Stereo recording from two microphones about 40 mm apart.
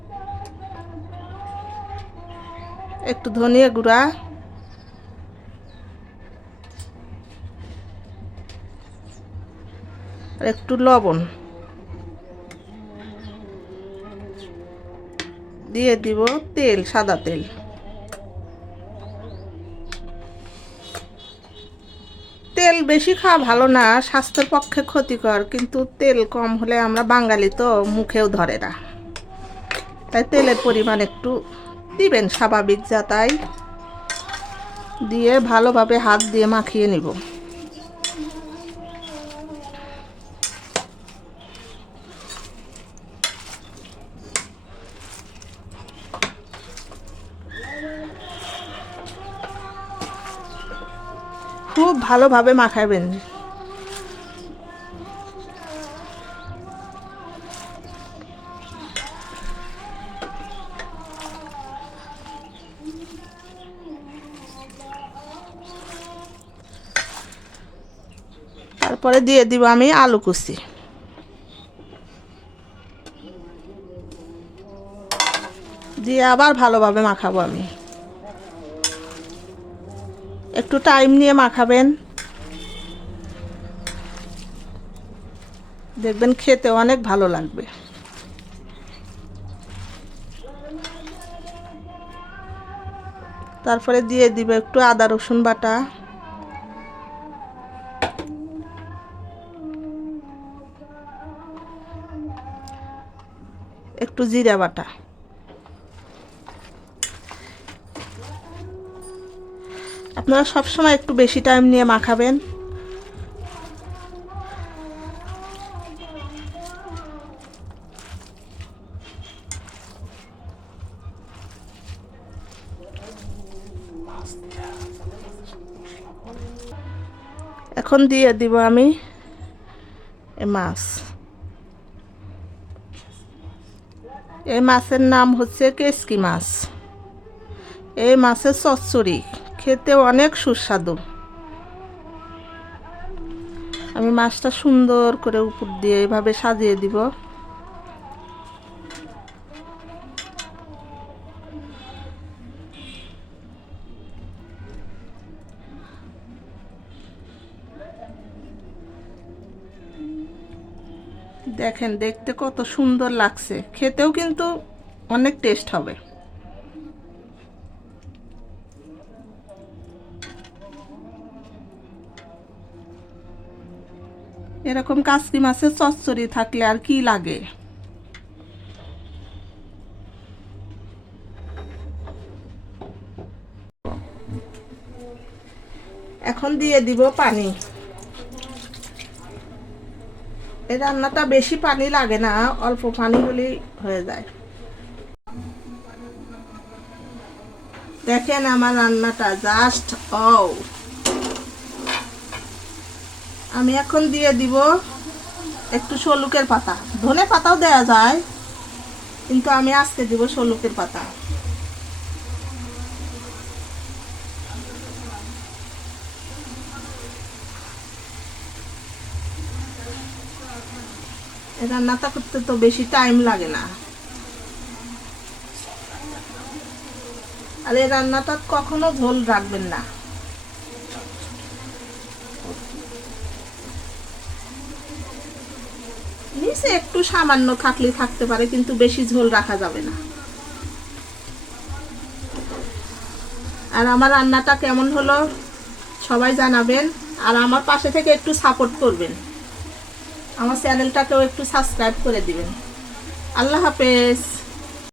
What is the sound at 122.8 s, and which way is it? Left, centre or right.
Bee, centre.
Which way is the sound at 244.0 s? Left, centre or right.
Centre.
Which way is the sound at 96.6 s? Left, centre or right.
Centre.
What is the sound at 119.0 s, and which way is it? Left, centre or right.
Cutlery, centre.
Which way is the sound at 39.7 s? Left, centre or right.
Centre.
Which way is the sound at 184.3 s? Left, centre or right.
Centre.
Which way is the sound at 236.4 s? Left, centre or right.
Left.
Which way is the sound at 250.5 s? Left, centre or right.
Left.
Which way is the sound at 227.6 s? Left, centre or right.
Left.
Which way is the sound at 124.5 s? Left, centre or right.
Centre.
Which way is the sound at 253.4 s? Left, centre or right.
Left.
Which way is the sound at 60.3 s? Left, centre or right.
Centre.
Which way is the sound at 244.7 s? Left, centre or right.
Centre.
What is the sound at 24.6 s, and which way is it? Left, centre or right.
Speech, left.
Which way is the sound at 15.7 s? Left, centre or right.
Left.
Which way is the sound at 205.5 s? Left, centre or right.
Left.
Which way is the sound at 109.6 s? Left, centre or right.
Left.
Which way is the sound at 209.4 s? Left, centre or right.
Left.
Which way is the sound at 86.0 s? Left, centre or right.
Left.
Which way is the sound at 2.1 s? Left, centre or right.
Centre.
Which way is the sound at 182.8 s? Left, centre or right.
Centre.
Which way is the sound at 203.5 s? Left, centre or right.
Left.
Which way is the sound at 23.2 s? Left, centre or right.
Left.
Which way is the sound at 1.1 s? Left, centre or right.
Centre.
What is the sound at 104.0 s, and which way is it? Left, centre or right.
A woman's voice, left.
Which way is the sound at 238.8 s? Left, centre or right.
Left.